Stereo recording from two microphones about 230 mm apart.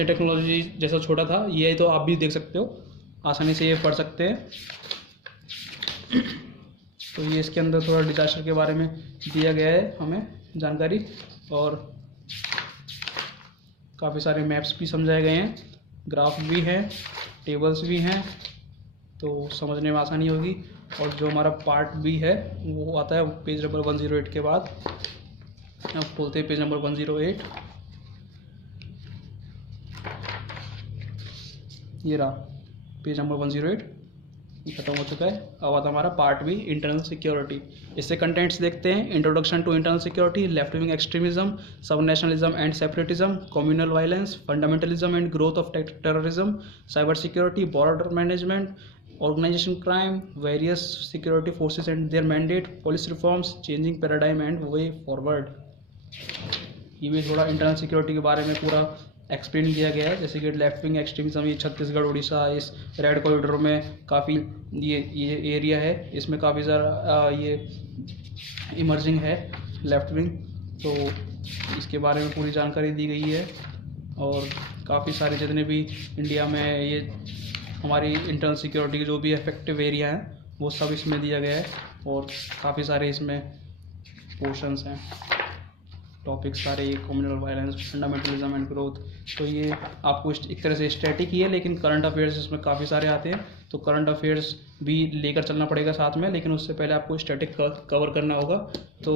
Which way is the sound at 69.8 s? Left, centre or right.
Right.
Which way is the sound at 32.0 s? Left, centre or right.
Right.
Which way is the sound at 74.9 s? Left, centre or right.
Right.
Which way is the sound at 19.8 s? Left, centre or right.
Right.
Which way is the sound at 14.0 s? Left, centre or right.
Right.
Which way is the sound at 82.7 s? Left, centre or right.
Right.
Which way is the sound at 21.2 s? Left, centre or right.
Right.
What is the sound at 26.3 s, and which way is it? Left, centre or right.
Speech, right.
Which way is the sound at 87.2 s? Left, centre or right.
Right.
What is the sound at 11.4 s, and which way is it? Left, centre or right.
Speech, right.